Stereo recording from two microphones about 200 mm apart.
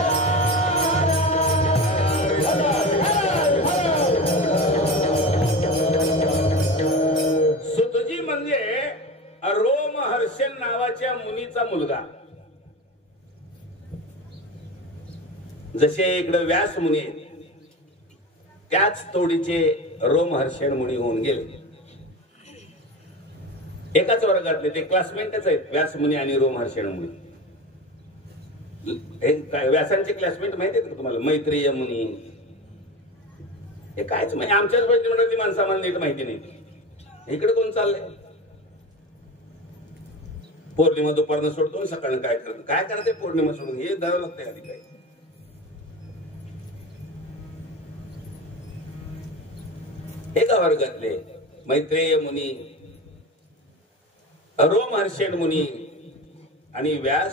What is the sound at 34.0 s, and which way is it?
A man's voice, 30° left (ahead or behind).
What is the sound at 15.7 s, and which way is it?
A man's voice, 30° left (ahead or behind).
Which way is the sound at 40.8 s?
35° left (ahead or behind).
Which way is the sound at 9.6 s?
35° left (ahead or behind).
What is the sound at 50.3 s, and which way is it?
A man's voice, 35° left (ahead or behind).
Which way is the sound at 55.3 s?
30° left (ahead or behind).